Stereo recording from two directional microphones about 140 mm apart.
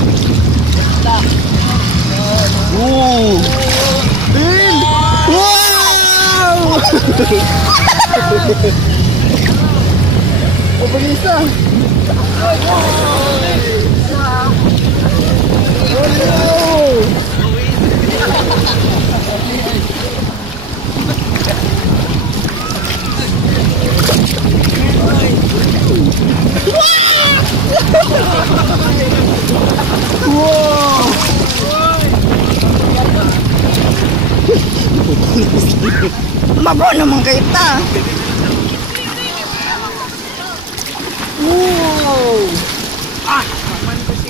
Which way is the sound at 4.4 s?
45° right (ahead or behind).